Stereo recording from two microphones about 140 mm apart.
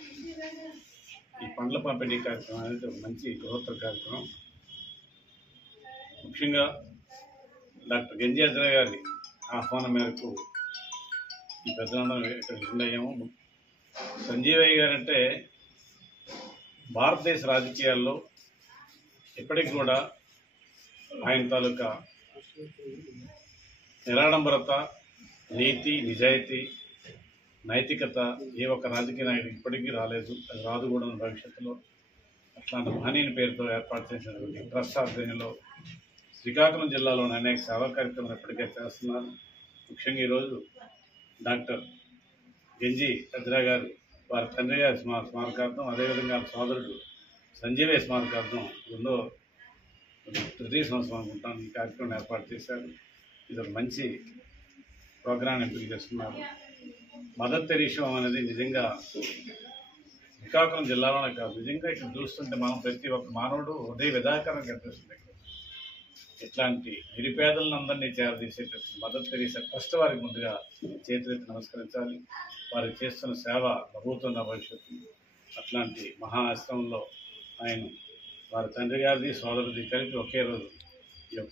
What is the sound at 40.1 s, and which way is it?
A man's voice, 15° left (ahead or behind).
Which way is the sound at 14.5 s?
15° left (ahead or behind).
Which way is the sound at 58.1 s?
15° left (ahead or behind).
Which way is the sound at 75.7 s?
15° left (ahead or behind).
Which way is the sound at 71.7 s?
15° left (ahead or behind).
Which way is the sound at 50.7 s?
10° left (ahead or behind).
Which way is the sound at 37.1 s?
10° left (ahead or behind).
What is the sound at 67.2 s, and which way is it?
A man's voice, 15° left (ahead or behind).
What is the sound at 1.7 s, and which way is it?
Speech, 10° left (ahead or behind).